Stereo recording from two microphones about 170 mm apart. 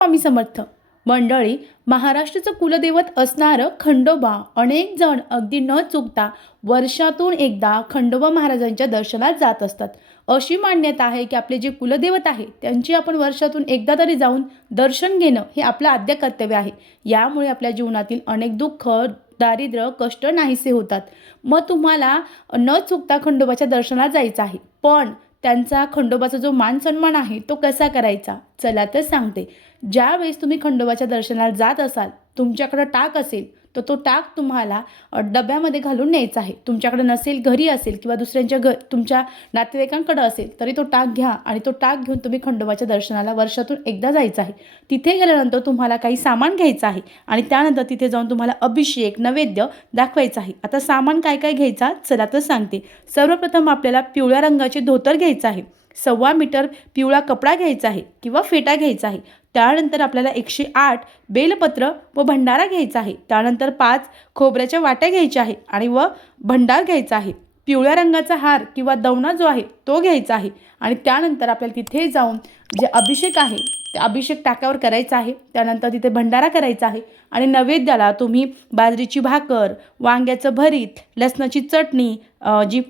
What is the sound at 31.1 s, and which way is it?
A woman's voice, 30° left (ahead or behind).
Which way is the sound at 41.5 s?
25° left (ahead or behind).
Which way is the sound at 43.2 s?
25° left (ahead or behind).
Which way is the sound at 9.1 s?
25° left (ahead or behind).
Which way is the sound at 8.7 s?
50° left (ahead or behind).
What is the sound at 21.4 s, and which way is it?
A woman's voice, 35° left (ahead or behind).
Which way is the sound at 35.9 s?
20° left (ahead or behind).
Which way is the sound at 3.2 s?
55° left (ahead or behind).